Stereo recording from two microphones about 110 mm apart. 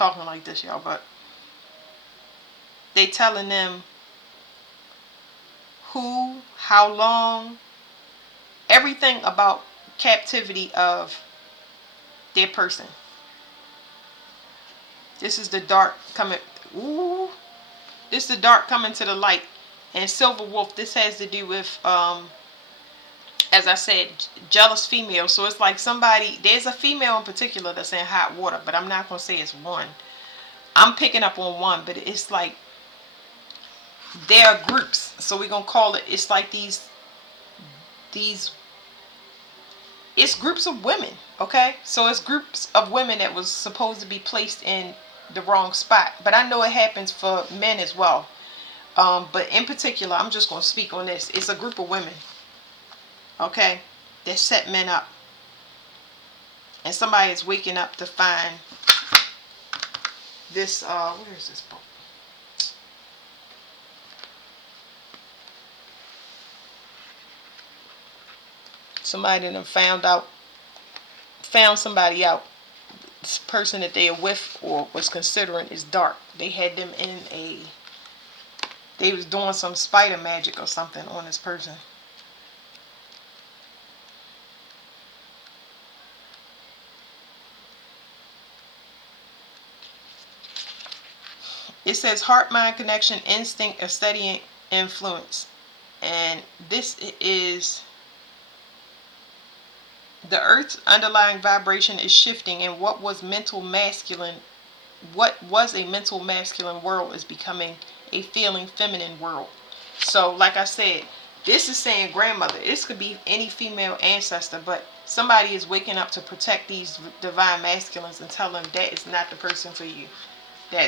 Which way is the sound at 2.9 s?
35° left (ahead or behind).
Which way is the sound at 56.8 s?
35° left (ahead or behind).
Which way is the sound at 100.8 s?
40° left (ahead or behind).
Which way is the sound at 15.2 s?
35° left (ahead or behind).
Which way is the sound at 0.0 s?
30° left (ahead or behind).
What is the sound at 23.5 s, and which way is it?
Speech, 35° left (ahead or behind).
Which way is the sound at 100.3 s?
40° left (ahead or behind).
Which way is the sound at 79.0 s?
30° left (ahead or behind).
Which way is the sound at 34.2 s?
35° left (ahead or behind).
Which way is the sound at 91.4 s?
40° left (ahead or behind).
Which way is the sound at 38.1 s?
35° left (ahead or behind).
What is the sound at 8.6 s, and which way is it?
A woman's voice, 35° left (ahead or behind).